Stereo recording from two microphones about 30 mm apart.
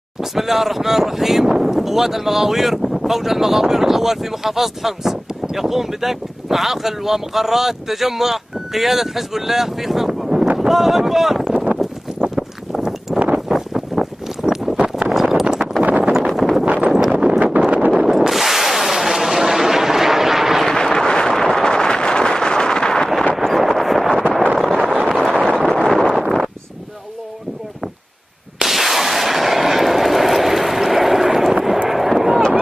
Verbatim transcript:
بسم الله الرحمن الرحيم. قوات المغاوير، فوج المغاوير الأول في محافظة حمص يقوم بدك معاقل ومقرات تجمع قيادة حزب الله في حمص. الله أكبر.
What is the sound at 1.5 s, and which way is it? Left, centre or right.
Speech, centre.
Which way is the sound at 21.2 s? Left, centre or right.
Centre.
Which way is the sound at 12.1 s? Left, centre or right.
Right.